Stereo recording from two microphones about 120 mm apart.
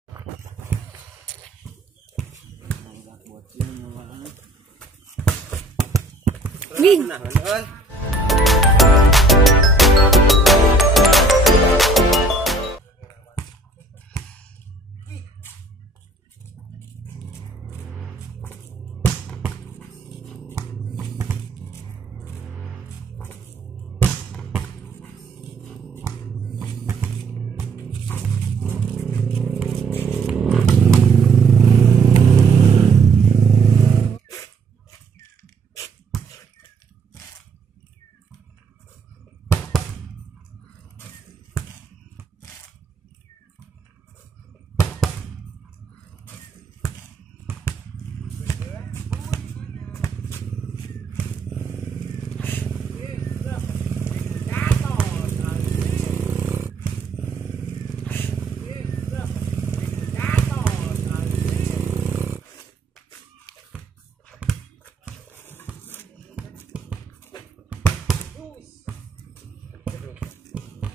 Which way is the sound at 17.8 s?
5° right (ahead or behind).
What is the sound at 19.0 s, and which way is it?
Music, 10° left (ahead or behind).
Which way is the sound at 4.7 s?
5° left (ahead or behind).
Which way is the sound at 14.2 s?
25° left (ahead or behind).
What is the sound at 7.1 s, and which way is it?
Speech, 15° right (ahead or behind).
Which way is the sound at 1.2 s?
5° left (ahead or behind).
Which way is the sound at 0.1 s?
25° right (ahead or behind).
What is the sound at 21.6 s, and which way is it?
Vehicle, 25° left (ahead or behind).